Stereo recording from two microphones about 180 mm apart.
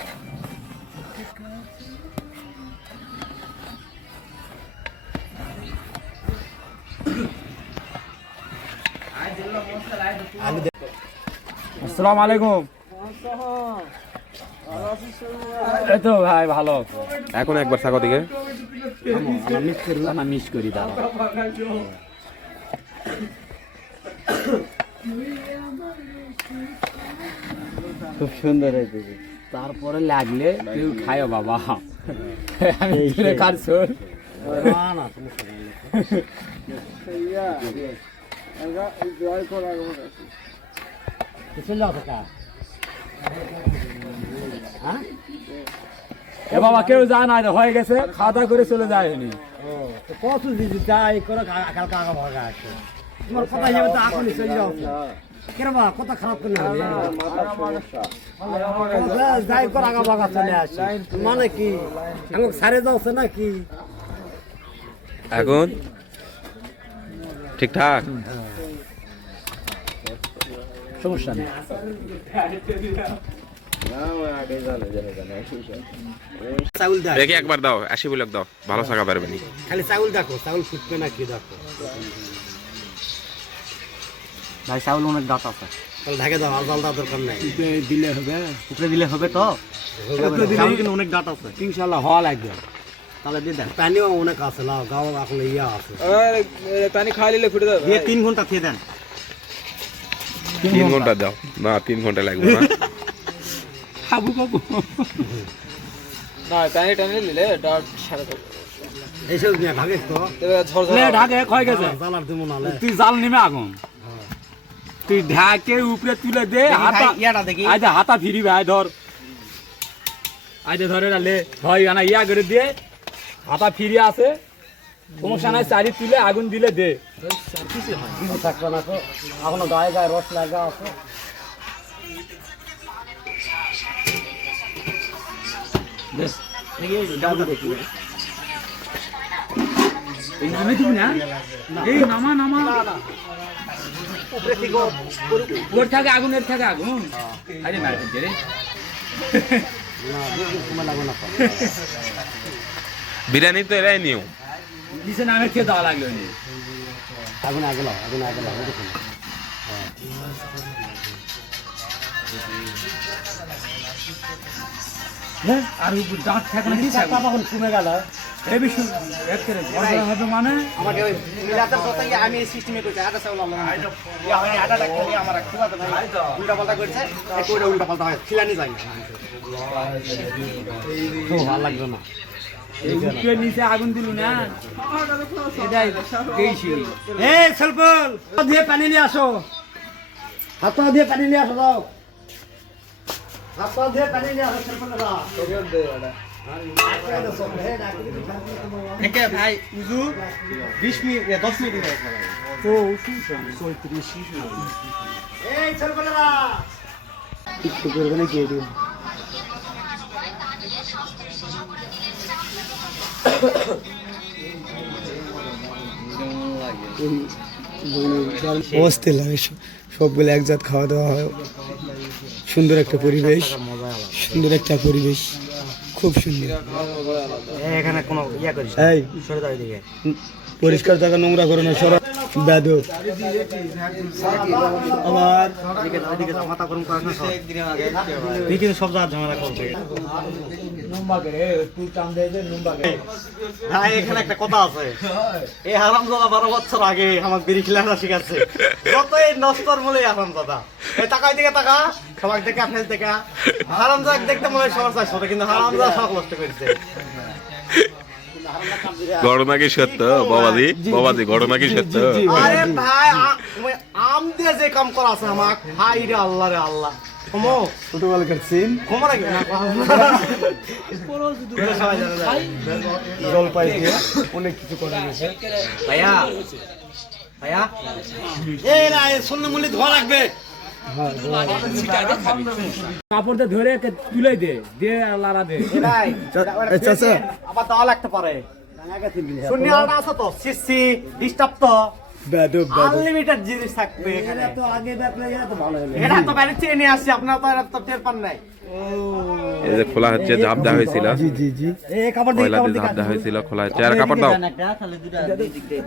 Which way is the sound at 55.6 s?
60° right (ahead or behind).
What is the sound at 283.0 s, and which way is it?
Speech, 90° right.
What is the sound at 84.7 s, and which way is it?
Speech, 20° right (ahead or behind).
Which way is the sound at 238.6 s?
35° right (ahead or behind).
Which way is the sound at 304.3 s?
85° right.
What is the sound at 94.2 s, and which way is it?
Speech, 40° right (ahead or behind).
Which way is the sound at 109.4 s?
50° right (ahead or behind).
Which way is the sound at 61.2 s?
65° right (ahead or behind).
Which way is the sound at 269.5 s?
20° right (ahead or behind).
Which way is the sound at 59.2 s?
55° right (ahead or behind).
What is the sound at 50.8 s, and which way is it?
Speech, 90° right.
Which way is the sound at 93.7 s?
45° right (ahead or behind).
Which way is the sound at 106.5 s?
15° left (ahead or behind).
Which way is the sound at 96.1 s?
15° left (ahead or behind).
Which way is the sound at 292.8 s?
10° right (ahead or behind).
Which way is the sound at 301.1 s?
85° right.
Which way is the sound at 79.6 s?
75° right (ahead or behind).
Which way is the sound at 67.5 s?
5° right (ahead or behind).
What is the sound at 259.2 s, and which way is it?
A man's voice, 5° right (ahead or behind).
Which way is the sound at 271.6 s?
10° right (ahead or behind).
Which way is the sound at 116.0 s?
25° right (ahead or behind).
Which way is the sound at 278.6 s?
35° right (ahead or behind).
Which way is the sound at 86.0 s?
60° right (ahead or behind).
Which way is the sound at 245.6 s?
30° right (ahead or behind).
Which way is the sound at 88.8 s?
15° right (ahead or behind).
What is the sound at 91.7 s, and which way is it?
Speech, 5° left (ahead or behind).